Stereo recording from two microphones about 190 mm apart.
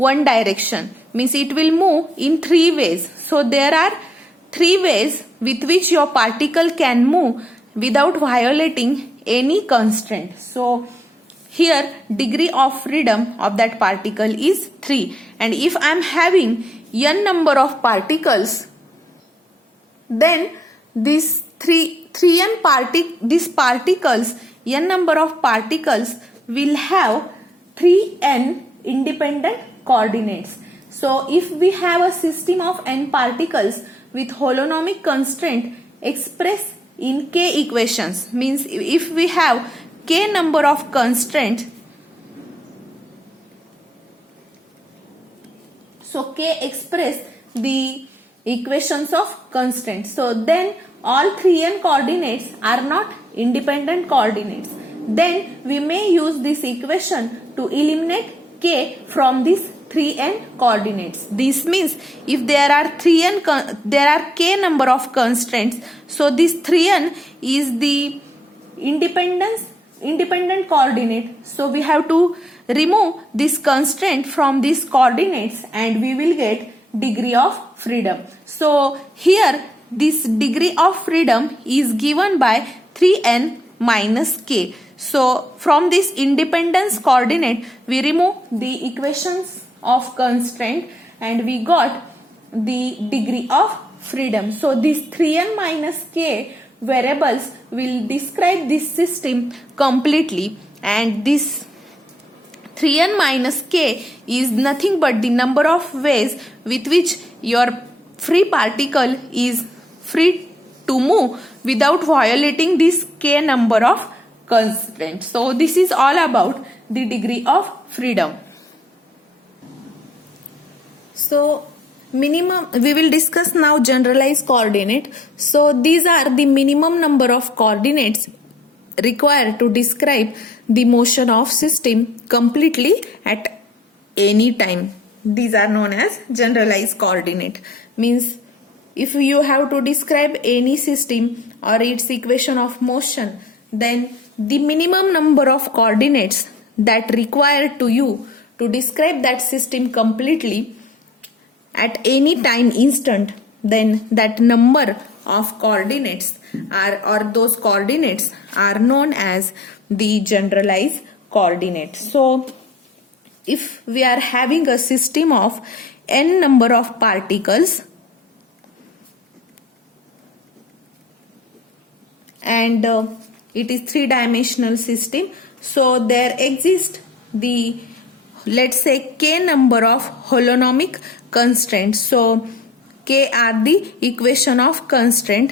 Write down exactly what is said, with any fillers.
one direction, means it will move in three ways. So there are three ways with which your particle can move without violating any constraint. So here degree of freedom of that particle is three, and if I am having n number of particles, then this three three n partic these particles n number of particles will have three n independent coordinates. So if we have a system of n particles with holonomic constraint expressed in k equations, means if we have k number of constraints, so k express the equations of constraints, so then all three n coordinates are not independent coordinates. Then we may use this equation to eliminate k from these three n coordinates. This means if there are three n there are k number of constraints, so this three n is the independence independent coordinate, so we have to remove this constraint from these coordinates and we will get degree of freedom. So here this degree of freedom is given by three n minus k. So from this independence coordinate we remove the equations of constraint and we got the degree of freedom. So this three n minus k variables will describe this system completely, and this three n minus k is nothing but the number of ways with which your free particle is free to move without violating this k number of constraints. So this is all about the degree of freedom. So minimum, we will discuss now generalized coordinate. So these are the minimum number of coordinates required to describe the motion of system completely at any time. These are known as generalized coordinate. Means if you have to describe any system or its equation of motion, then the minimum number of coordinates that required to you to describe that system completely at any time instant, then that number of coordinates are or those coordinates are known as the generalized coordinate. So if we are having a system of n number of particles and uh, it is three dimensional system, so there exists the, let's say, k number of holonomic constraints. So k are the equation of constraint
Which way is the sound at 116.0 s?
Centre (ahead or behind).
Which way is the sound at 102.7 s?
Centre (ahead or behind).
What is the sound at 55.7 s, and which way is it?
A woman's voice, 10° right (ahead or behind).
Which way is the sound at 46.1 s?
15° right (ahead or behind).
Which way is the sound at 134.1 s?
65° left (ahead or behind).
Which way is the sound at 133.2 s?
55° left (ahead or behind).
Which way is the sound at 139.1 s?
45° left (ahead or behind).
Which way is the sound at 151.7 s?
55° left (ahead or behind).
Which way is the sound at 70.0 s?
10° right (ahead or behind).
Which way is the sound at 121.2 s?
45° left (ahead or behind).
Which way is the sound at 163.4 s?
45° left (ahead or behind).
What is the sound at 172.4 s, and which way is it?
Speech, 40° left (ahead or behind).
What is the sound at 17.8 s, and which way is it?
A woman's voice, 15° left (ahead or behind).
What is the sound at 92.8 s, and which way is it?
A woman's voice, 5° right (ahead or behind).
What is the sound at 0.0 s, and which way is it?
A woman's voice, 10° right (ahead or behind).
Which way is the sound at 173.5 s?
50° left (ahead or behind).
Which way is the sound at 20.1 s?
15° left (ahead or behind).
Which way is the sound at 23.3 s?
Centre (ahead or behind).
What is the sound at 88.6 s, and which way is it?
A woman's voice, 10° right (ahead or behind).